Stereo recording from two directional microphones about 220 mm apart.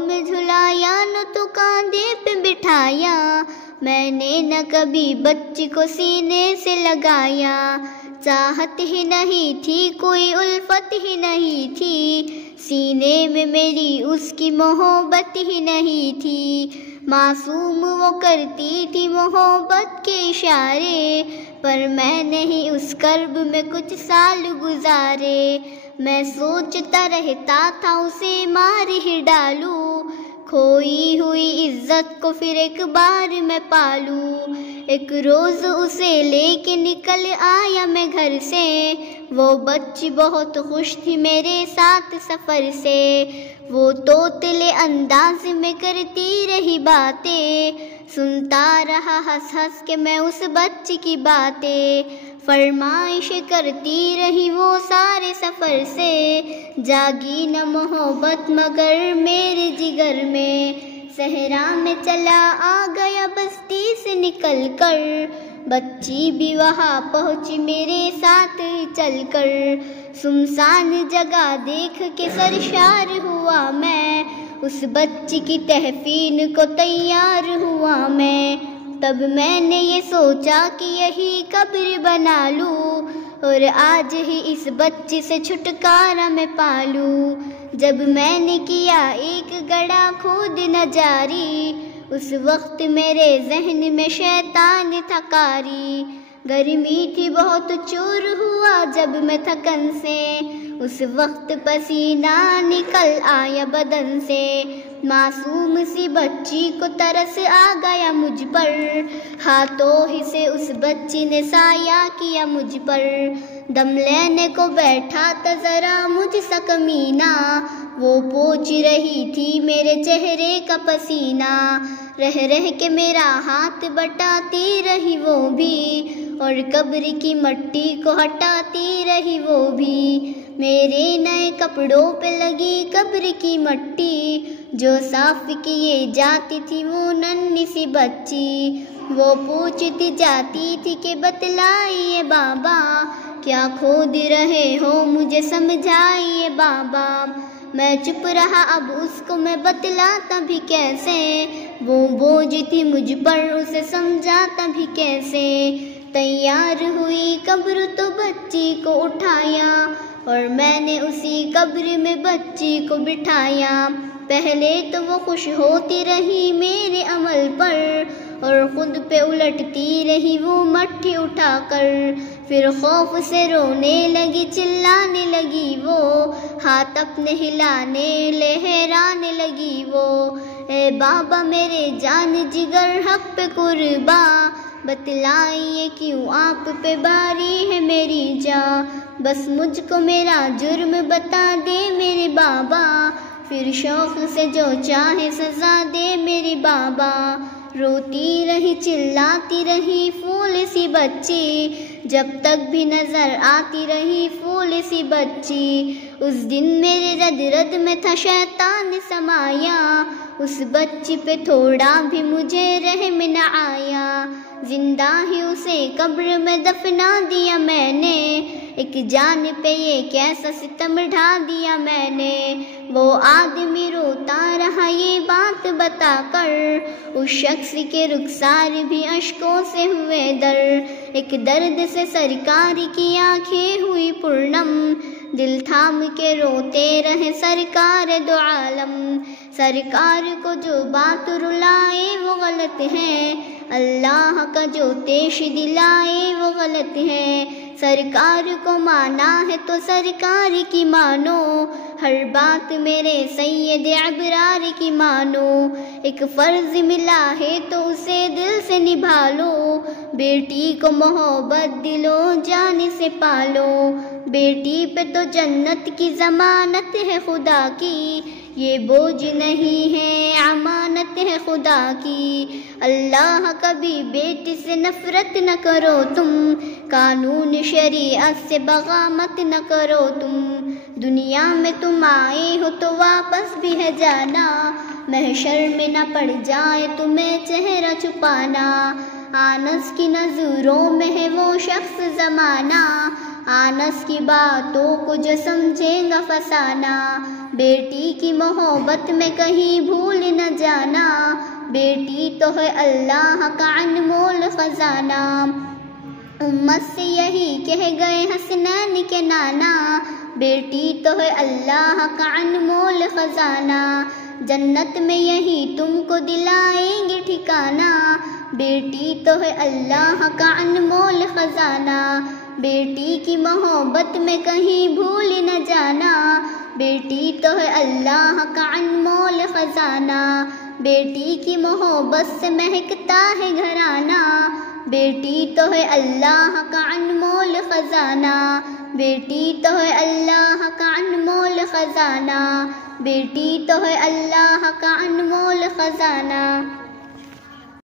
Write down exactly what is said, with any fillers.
में झुलाया न तो कांधे पे बिठाया, मैंने न कभी बच्ची को सीने से लगाया। चाहत ही नहीं थी कोई उल्फत ही नहीं थी, सीने में मेरी उसकी मोहब्बत ही नहीं थी। मासूम वो करती थी मोहब्बत के इशारे, पर मैं नहीं उस कर्ब में कुछ साल गुजारे। मैं सोचता रहता था उसे मार ही डालूं, खोई हुई इज्जत को फिर एक बार मैं पालूं। एक रोज़ उसे लेके निकल आया मैं घर से, वो बच्ची बहुत खुश थी मेरे साथ सफ़र से। वो तोतले अंदाज में करती रही बातें, सुनता रहा हंस हंस के मैं उस बच्ची की बातें। फरमाइश करती रही वो सारे सफ़र से, जागी न मोहब्बत मगर मेरे जिगर में। सहरा में चला आ गया बस्ती से निकल कर, बच्ची भी वहाँ पहुँची मेरे साथ चलकर। सुनसान जगह देख के सरशार हुआ मैं, उस बच्ची की तहफ़ीन को तैयार हुआ मैं। तब मैंने ये सोचा कि यही कब्र बना लूँ, और आज ही इस बच्ची से छुटकारा मैं पालूँ। जब मैंने किया एक गड़ा खुद न जारी, उस वक्त मेरे जहन में शैतान था कारी। गर्मी थी बहुत चूर हुआ जब मैं थकन से, उस वक्त पसीना निकल आया बदन से। मासूम सी बच्ची को तरस आ गया मुझ पर, हाथों ही से उस बच्ची ने साया किया मुझ पर। दम लेने को बैठा था ज़रा मुझसा कमीना, वो पोंछ रही थी मेरे चेहरे का पसीना। रह रह के मेरा हाथ बटाती रही वो भी, और कब्र की मट्टी को हटाती रही वो भी। मेरे नए कपड़ों पे लगी कब्र की मट्टी, जो साफ किए जाती थी वो नन्ही सी बच्ची। वो पूछती जाती थी कि बतलाइए बाबा, क्या खोद रहे हो मुझे समझाइए बाबा। मैं चुप रहा, अब उसको मैं बतलाता भी कैसे, वो बोझ थी मुझ पर उसे समझाता भी कैसे। तैयार हुई कब्र तो बच्ची को उठाया, और मैंने उसी कब्र में बच्ची को बिठाया। पहले तो वो खुश होती रही मेरे अमल पर, और ख़ुद पे उलटती रही वो मट्टी उठाकर। फिर खौफ से रोने लगी, चिल्लाने लगी वो, हाथ अपने हिलाने लहराने लगी वो। ए बाबा मेरे जान जिगर हक पे कुर्बा, बतलाइए क्यों आप पे बारी है मेरी जान, बस मुझको मेरा जुर्म बता दे मेरे बाबा, फिर शौक से जो चाहे सजा दे मेरे बाबा। रोती रही चिल्लाती रही फूल सी बच्ची, जब तक भी नज़र आती रही फूल सी बच्ची। उस दिन मेरे रद रद में था शैतान समाया, उस बच्ची पे थोड़ा भी मुझे रहम न आया। जिंदा ही उसे कब्र में दफना दिया मैंने, एक जान पे ये कैसा सितम ढा दिया मैंने। वो आदमी रोता रहा ये बात बताकर, उस शख्स के रुखसार भी अश्कों से हुए दर। एक दर्द से सरकार की आंखें हुई पूर्णम, दिल थाम के रोते रहे सरकार दो आलम। सरकार को जो बात रुलाए वो गलत है, अल्लाह का जो तेश दिलाए वो गलत है। सरकार को माना है तो सरकार की मानो, हर बात मेरे सैयद अबरार की मानो। एक फ़र्ज़ मिला है तो उसे दिल से निभा लो, बेटी को मोहब्बत दिलो जान से पालो। बेटी पे तो जन्नत की ज़मानत है खुदा की, ये बोझ नहीं है अमानत है खुदा की। अल्लाह कभी बेटी से नफ़रत न करो तुम, कानून शरीयत से बगावत न करो तुम। दुनिया में तुम आए हो तो वापस भी है जाना, महशर में न पड़ जाए तुम्हें चेहरा छुपाना। आनस की नज़रों में है वो शख्स ज़माना, आनस की बातों को जो समझेगा फसाना। बेटी की मोहब्बत में कहीं भूल न जाना, बेटी तो है अल्लाह का अनमोल ख़ज़ाना। उम्मत से यही कह गए हसनैन के नाना, बेटी तो है अल्लाह का अनमोल ख़ज़ाना। जन्नत में यही तुमको दिलाएंगे ठिकाना, बेटी तो है अल्लाह का अनमोल ख़ज़ाना। बेटी की मोहब्बत में कहीं भूल न जाना, बेटी तो है अल्लाह का अनमोल ख़ज़ाना। बेटी की मोहब्बत से महकता है घराना, बेटी तो है अल्लाह का अनमोल ख़ज़ाना। बेटी तो है अल्लाह का अनमोल ख़ज़ाना, बेटी तो है अल्लाह का अनमोल ख़ज़ाना।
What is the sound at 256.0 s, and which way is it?
Music, 45° left (ahead or behind).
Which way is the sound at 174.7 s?
55° left (ahead or behind).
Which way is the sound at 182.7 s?
55° left (ahead or behind).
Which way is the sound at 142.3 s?
55° left (ahead or behind).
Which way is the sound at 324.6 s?
55° left (ahead or behind).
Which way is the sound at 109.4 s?
40° left (ahead or behind).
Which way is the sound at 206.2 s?
50° left (ahead or behind).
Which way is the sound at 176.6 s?
55° left (ahead or behind).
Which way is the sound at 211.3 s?
50° left (ahead or behind).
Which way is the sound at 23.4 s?
45° left (ahead or behind).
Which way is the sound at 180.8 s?
55° left (ahead or behind).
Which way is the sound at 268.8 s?
45° left (ahead or behind).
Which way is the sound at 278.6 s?
45° left (ahead or behind).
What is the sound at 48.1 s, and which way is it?
Music, 45° left (ahead or behind).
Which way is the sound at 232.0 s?
45° left (ahead or behind).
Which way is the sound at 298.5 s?
60° left (ahead or behind).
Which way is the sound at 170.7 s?
50° left (ahead or behind).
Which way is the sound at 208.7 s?
50° left (ahead or behind).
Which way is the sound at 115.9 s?
40° left (ahead or behind).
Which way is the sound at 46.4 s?
45° left (ahead or behind).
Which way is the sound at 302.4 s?
55° left (ahead or behind).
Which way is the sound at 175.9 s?
50° left (ahead or behind).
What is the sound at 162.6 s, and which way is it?
Music, 50° left (ahead or behind).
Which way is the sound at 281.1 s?
50° left (ahead or behind).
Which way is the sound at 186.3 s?
50° left (ahead or behind).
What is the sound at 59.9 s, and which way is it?
Music, 50° left (ahead or behind).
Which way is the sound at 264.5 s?
45° left (ahead or behind).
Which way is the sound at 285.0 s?
60° left (ahead or behind).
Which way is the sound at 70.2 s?
35° left (ahead or behind).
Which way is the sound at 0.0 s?
50° left (ahead or behind).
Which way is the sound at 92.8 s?
35° left (ahead or behind).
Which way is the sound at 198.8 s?
50° left (ahead or behind).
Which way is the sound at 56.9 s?
40° left (ahead or behind).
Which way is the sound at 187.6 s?
50° left (ahead or behind).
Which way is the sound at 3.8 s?
45° left (ahead or behind).